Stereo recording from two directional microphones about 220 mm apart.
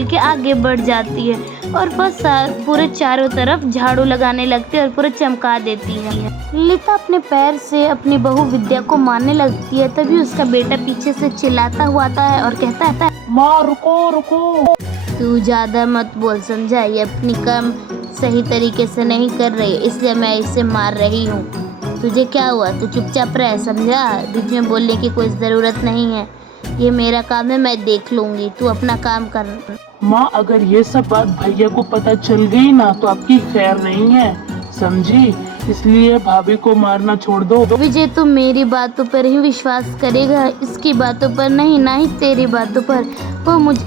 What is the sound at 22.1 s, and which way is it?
A woman's voice, 20° right (ahead or behind).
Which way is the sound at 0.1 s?
5° right (ahead or behind).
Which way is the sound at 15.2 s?
20° right (ahead or behind).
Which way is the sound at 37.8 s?
20° right (ahead or behind).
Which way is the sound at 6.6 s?
20° right (ahead or behind).